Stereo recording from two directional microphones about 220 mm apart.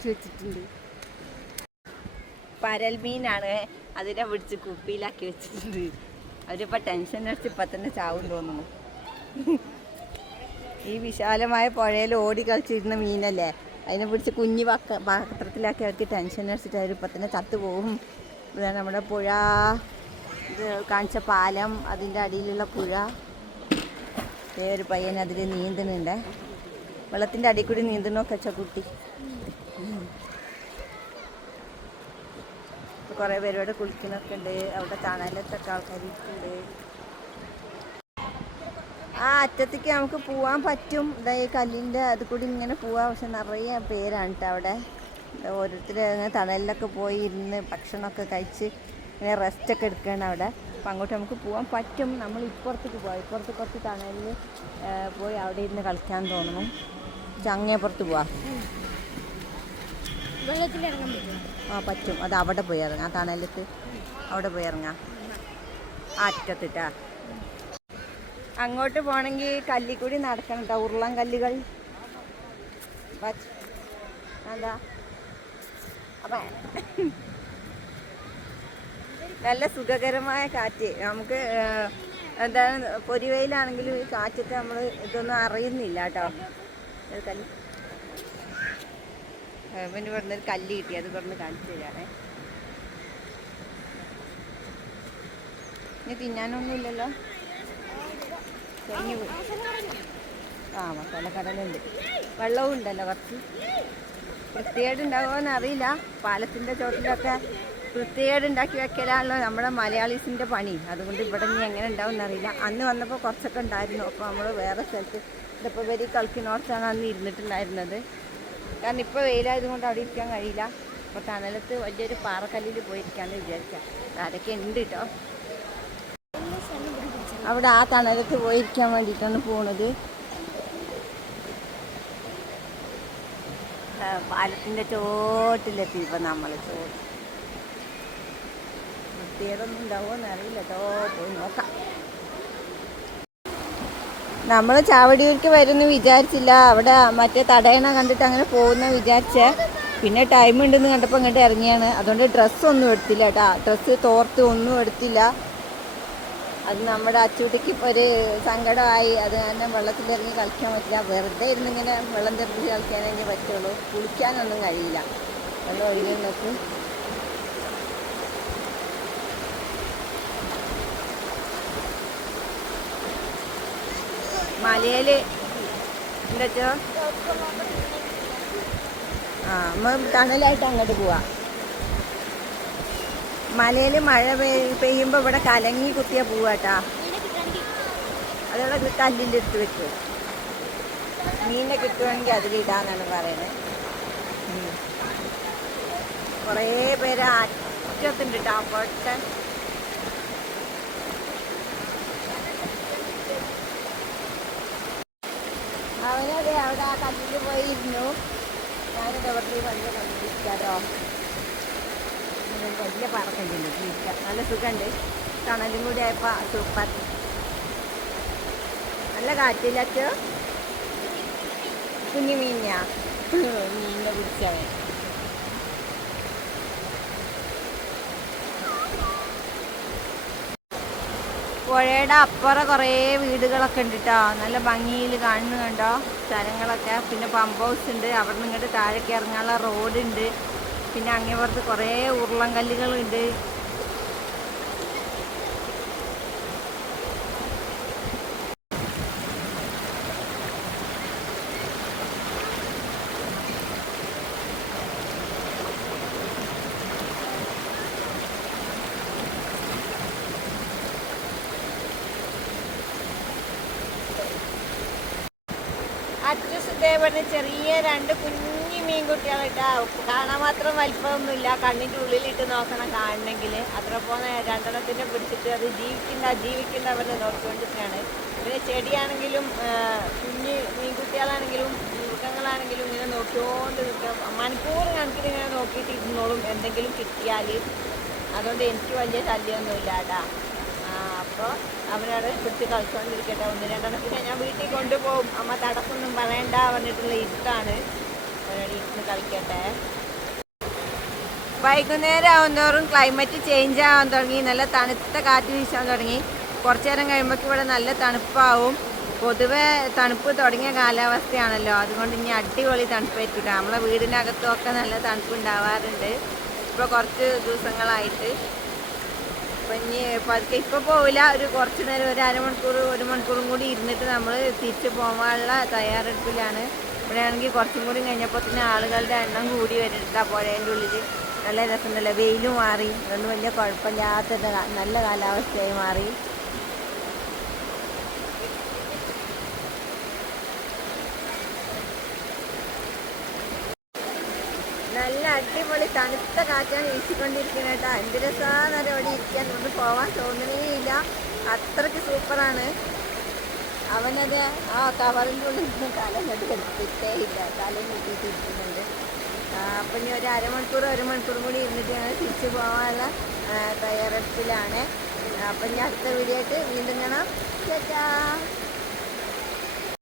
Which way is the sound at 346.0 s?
10° left (ahead or behind).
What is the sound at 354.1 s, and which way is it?
Speech, 20° left (ahead or behind).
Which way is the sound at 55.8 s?
10° left (ahead or behind).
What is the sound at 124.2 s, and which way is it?
Speech, 5° left (ahead or behind).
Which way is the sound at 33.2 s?
10° left (ahead or behind).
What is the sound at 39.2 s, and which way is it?
Speech, 15° left (ahead or behind).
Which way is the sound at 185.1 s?
15° left (ahead or behind).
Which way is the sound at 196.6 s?
10° left (ahead or behind).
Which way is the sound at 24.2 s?
15° left (ahead or behind).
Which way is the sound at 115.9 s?
10° left (ahead or behind).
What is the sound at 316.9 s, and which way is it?
Speech, centre (ahead or behind).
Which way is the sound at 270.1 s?
Centre (ahead or behind).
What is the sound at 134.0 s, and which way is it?
Speech, 10° left (ahead or behind).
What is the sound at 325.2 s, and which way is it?
Speech, 5° left (ahead or behind).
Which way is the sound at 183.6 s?
10° left (ahead or behind).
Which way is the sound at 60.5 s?
25° left (ahead or behind).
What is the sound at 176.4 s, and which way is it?
Speech, 10° left (ahead or behind).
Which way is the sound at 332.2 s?
10° left (ahead or behind).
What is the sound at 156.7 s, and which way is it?
Speech, 20° left (ahead or behind).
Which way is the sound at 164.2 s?
15° left (ahead or behind).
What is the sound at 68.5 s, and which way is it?
Speech, 5° left (ahead or behind).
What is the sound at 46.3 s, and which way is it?
Speech, 15° left (ahead or behind).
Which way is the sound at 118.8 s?
Centre (ahead or behind).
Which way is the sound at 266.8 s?
5° left (ahead or behind).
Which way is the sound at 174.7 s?
5° left (ahead or behind).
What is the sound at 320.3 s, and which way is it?
Speech, 5° left (ahead or behind).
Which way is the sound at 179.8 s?
15° left (ahead or behind).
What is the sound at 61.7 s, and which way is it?
Speech, 15° left (ahead or behind).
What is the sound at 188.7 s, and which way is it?
Speech, 10° left (ahead or behind).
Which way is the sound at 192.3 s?
10° left (ahead or behind).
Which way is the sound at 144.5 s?
15° left (ahead or behind).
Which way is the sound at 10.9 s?
10° left (ahead or behind).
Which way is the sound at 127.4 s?
15° left (ahead or behind).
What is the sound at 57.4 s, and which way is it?
Speech, 15° left (ahead or behind).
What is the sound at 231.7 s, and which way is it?
Speech, 5° left (ahead or behind).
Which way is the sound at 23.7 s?
35° left (ahead or behind).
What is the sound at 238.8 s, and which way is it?
Speech, 5° left (ahead or behind).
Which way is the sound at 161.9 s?
15° left (ahead or behind).